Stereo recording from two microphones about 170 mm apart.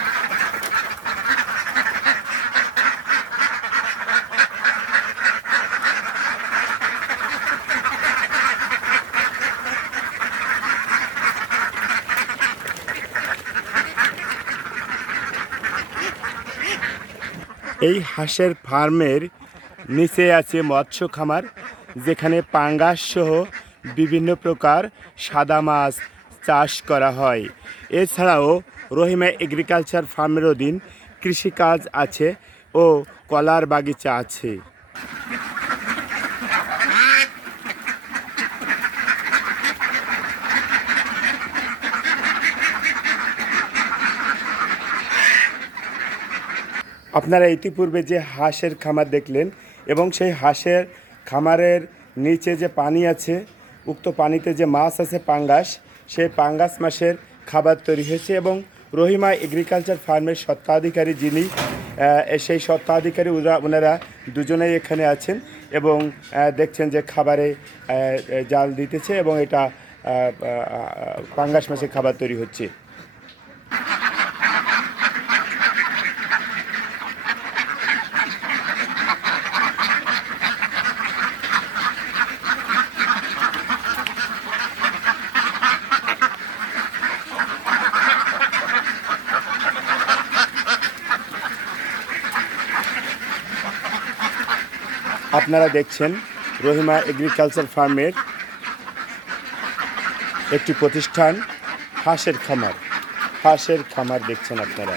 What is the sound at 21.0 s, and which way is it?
Speech, 5° left (ahead or behind).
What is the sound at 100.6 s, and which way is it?
Speech, centre (ahead or behind).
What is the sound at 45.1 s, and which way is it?
Goose, 50° right (ahead or behind).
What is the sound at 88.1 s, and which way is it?
Duck, 30° left (ahead or behind).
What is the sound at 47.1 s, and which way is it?
Speech, 10° left (ahead or behind).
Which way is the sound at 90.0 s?
5° right (ahead or behind).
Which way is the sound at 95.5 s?
Centre (ahead or behind).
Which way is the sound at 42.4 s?
90° left.